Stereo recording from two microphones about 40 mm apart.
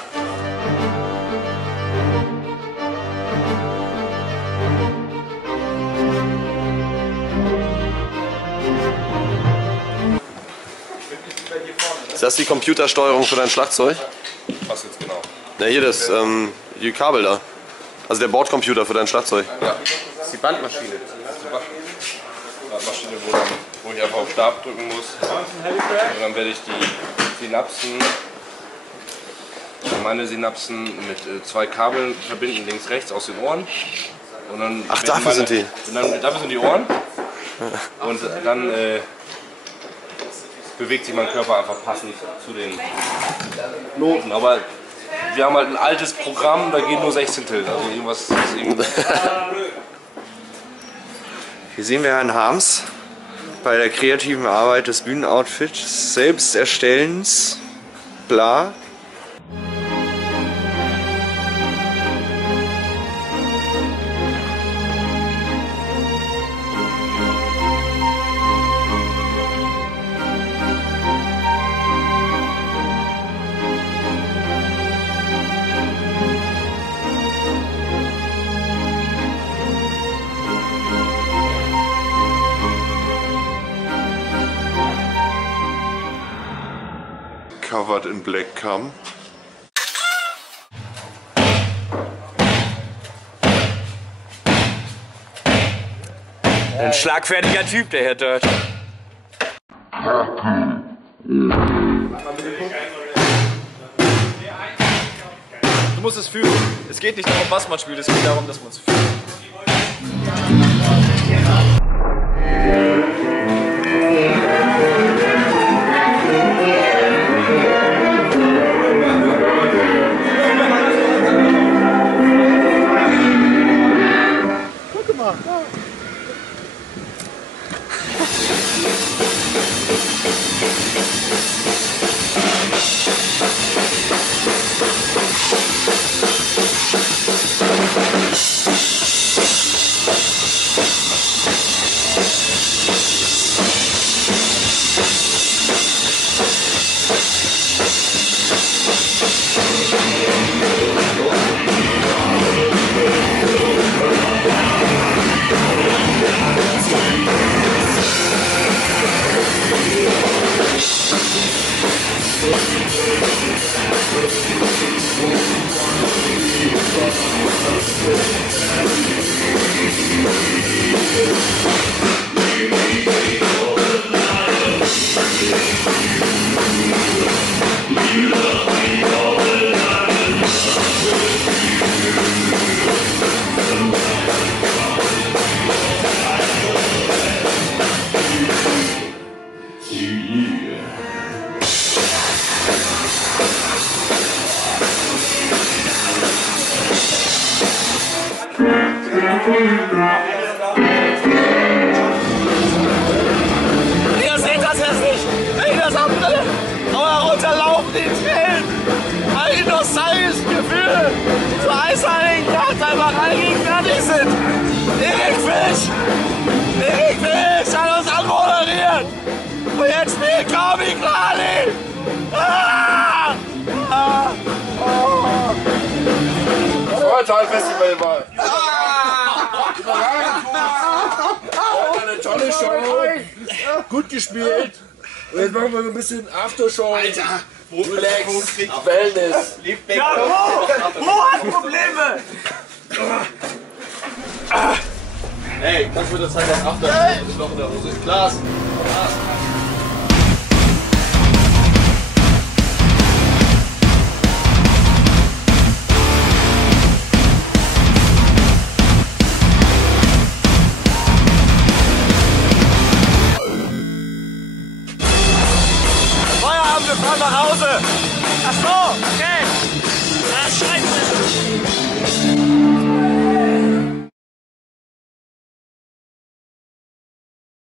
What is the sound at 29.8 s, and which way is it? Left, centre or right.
Speech, centre.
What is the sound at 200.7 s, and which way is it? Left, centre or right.
Music, centre.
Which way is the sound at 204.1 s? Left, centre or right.
Centre.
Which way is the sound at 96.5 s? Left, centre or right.
Centre.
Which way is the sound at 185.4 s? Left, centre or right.
Centre.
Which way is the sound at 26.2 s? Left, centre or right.
Centre.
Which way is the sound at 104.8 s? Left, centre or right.
Centre.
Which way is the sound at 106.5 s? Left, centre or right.
Centre.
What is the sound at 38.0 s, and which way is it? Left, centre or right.
Speech, centre.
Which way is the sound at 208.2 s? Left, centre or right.
Centre.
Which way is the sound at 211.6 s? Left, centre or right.
Centre.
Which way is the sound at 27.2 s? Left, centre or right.
Centre.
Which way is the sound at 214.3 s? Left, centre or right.
Centre.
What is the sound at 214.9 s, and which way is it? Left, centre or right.
Speech, centre.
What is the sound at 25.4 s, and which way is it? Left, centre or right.
Speech, centre.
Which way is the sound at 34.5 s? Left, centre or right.
Centre.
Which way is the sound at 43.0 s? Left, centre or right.
Centre.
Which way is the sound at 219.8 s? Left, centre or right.
Centre.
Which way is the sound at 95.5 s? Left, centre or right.
Centre.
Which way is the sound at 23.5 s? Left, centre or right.
Centre.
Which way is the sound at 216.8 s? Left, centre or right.
Centre.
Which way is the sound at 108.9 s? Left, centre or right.
Centre.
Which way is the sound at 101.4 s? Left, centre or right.
Centre.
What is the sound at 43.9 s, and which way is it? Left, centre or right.
Speech, centre.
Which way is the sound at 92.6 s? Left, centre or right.
Centre.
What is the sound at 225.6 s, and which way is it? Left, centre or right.
Music, centre.